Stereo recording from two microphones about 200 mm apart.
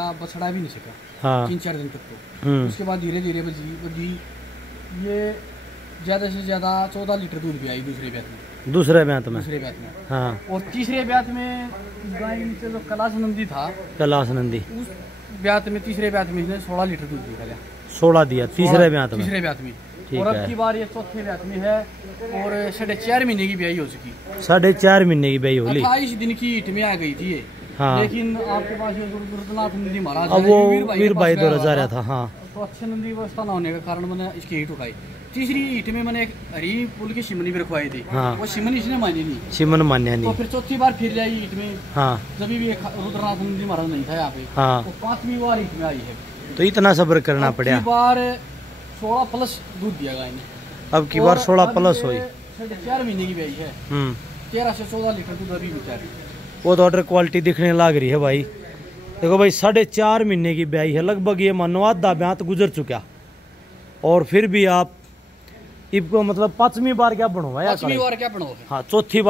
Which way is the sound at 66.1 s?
15° right (ahead or behind).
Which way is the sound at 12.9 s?
10° right (ahead or behind).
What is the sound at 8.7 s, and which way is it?
A man's voice, 10° right (ahead or behind).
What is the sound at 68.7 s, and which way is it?
Speech, 5° right (ahead or behind).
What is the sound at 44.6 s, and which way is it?
A man's voice, 5° right (ahead or behind).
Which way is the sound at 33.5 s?
25° left (ahead or behind).